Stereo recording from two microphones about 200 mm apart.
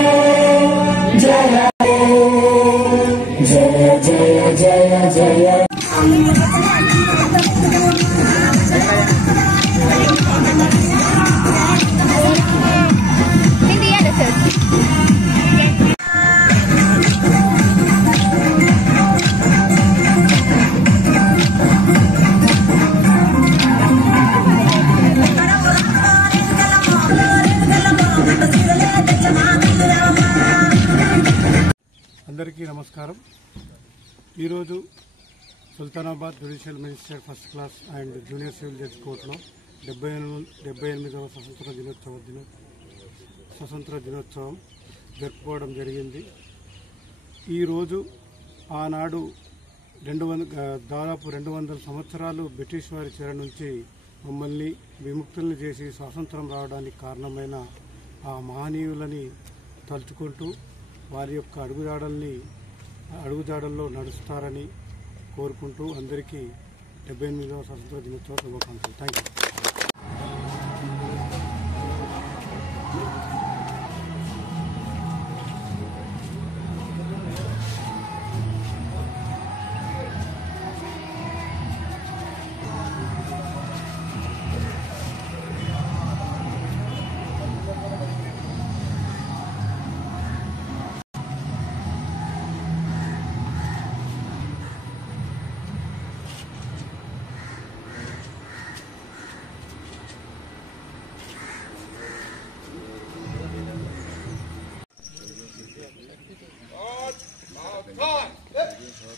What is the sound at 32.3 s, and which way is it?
Pigeon, centre (ahead or behind).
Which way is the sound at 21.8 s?
45° left (ahead or behind).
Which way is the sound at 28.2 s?
60° right (ahead or behind).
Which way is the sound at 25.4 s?
45° left (ahead or behind).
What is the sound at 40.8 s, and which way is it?
Speech, 5° right (ahead or behind).